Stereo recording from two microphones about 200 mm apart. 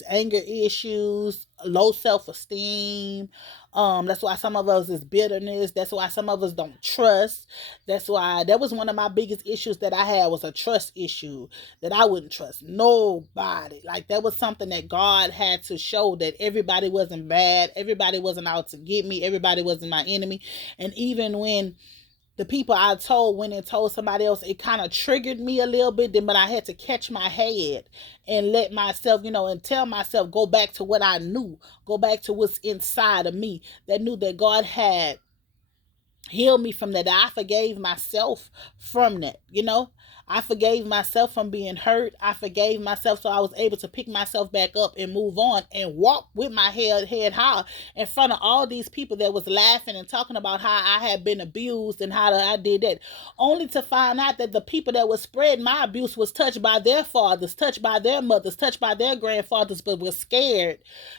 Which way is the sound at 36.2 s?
35° right (ahead or behind).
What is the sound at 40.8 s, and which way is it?
Speech, 35° right (ahead or behind).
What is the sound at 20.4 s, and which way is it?
Speech, 35° right (ahead or behind).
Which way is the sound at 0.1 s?
30° right (ahead or behind).